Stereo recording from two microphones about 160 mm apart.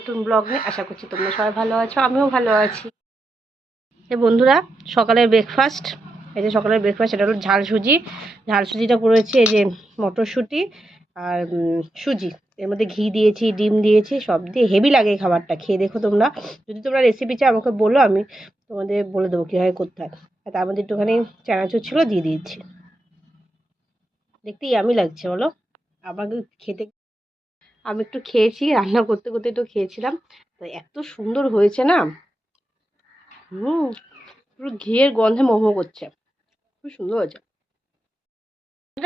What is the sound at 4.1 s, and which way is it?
Speech, centre (ahead or behind).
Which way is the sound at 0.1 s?
Centre (ahead or behind).